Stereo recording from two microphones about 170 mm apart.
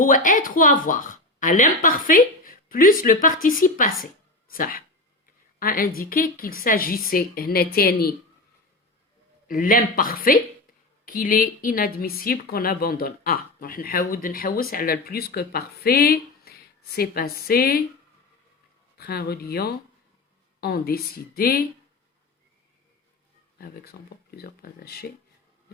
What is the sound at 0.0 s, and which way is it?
A woman's voice, 50° left (ahead or behind).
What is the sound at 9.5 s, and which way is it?
A woman's voice, 55° left (ahead or behind).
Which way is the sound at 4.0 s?
55° left (ahead or behind).